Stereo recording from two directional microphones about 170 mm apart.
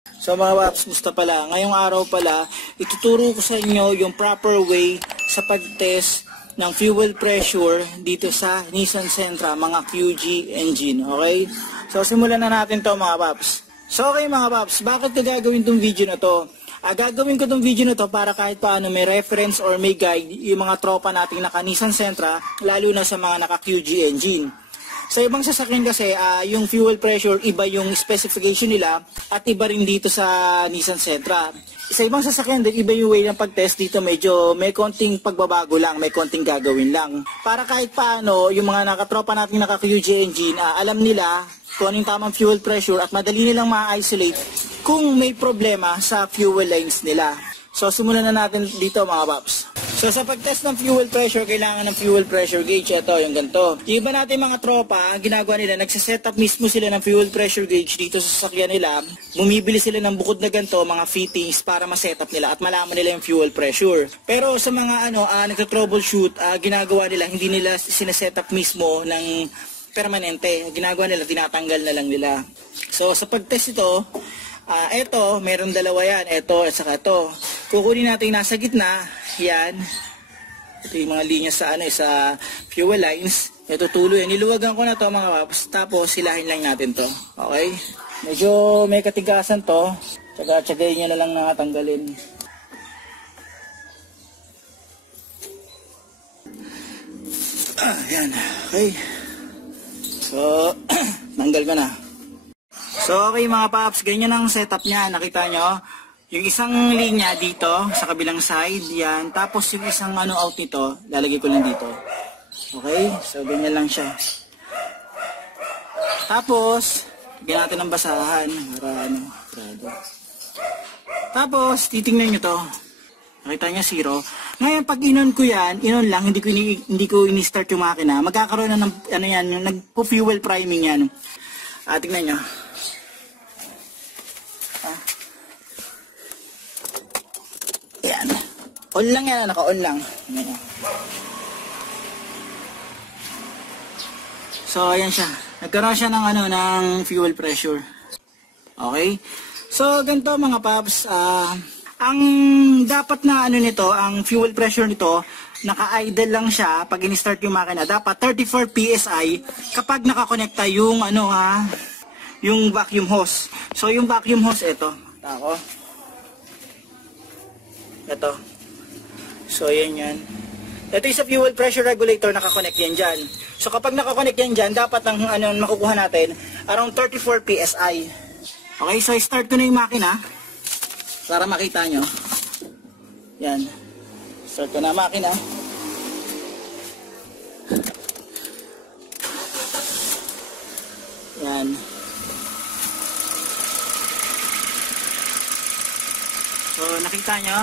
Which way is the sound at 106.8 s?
5° right (ahead or behind).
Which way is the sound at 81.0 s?
65° right (ahead or behind).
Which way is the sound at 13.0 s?
15° right (ahead or behind).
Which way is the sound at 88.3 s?
50° right (ahead or behind).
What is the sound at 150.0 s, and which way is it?
Speech, 30° right (ahead or behind).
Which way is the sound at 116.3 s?
25° right (ahead or behind).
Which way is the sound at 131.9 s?
20° right (ahead or behind).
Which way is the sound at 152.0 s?
15° right (ahead or behind).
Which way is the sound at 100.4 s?
35° right (ahead or behind).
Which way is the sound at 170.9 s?
5° right (ahead or behind).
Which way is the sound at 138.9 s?
35° right (ahead or behind).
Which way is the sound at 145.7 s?
10° right (ahead or behind).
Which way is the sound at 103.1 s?
15° right (ahead or behind).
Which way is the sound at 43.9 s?
25° right (ahead or behind).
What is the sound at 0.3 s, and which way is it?
Speech, 15° right (ahead or behind).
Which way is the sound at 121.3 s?
30° right (ahead or behind).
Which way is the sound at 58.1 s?
35° right (ahead or behind).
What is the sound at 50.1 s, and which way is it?
Speech, 40° right (ahead or behind).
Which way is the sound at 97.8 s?
70° right (ahead or behind).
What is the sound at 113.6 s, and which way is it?
Speech, 20° right (ahead or behind).